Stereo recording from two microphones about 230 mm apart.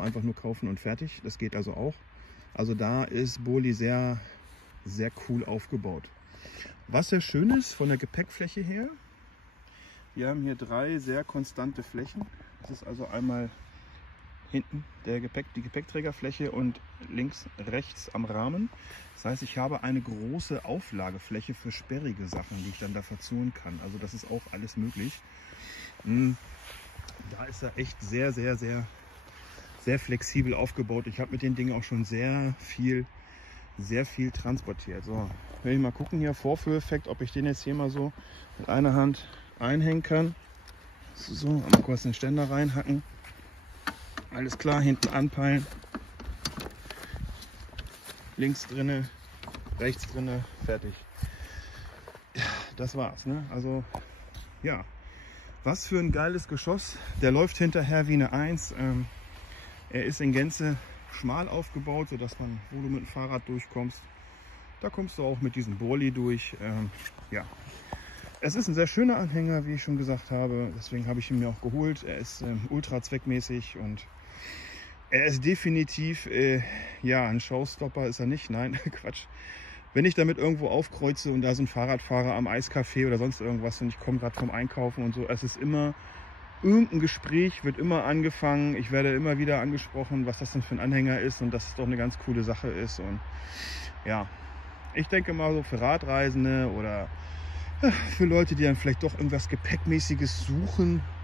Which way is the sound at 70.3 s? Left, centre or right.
Right.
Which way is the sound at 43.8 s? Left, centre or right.
Centre.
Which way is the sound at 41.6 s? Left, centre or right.
Centre.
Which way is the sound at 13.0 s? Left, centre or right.
Left.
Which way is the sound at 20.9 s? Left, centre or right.
Centre.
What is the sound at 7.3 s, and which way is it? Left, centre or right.
Speech, right.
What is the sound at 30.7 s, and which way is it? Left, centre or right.
Speech, centre.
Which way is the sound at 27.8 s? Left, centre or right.
Centre.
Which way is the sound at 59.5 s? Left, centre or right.
Centre.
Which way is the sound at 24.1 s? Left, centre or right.
Centre.